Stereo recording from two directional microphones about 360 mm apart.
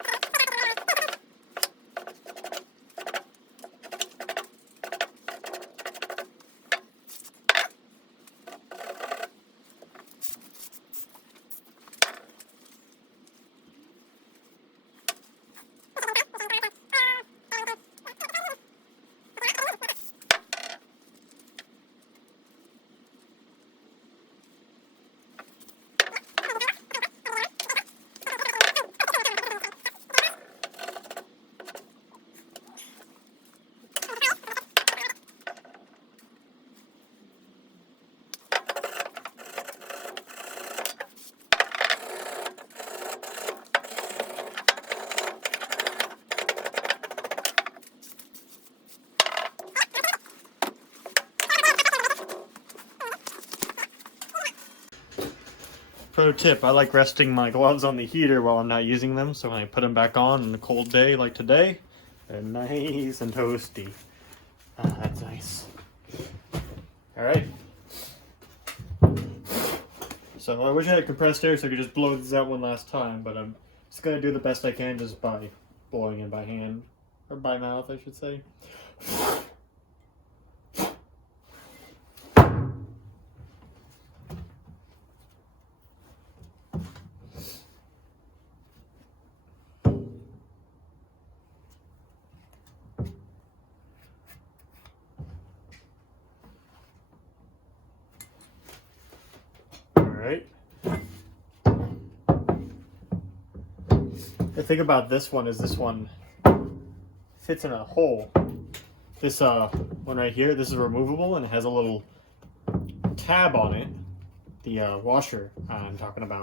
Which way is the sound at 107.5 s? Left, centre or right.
Centre.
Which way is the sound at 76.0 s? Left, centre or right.
Centre.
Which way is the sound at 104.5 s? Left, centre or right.
Centre.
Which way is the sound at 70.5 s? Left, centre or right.
Centre.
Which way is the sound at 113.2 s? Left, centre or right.
Centre.